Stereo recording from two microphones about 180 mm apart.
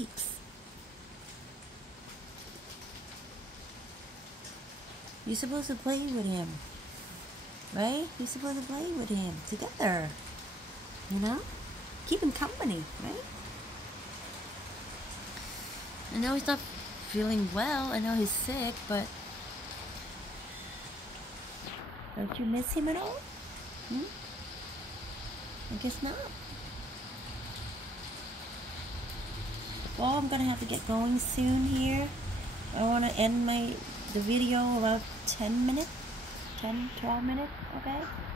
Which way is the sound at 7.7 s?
20° right (ahead or behind).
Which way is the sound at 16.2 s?
Centre (ahead or behind).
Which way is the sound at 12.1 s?
15° right (ahead or behind).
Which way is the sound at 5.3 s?
25° right (ahead or behind).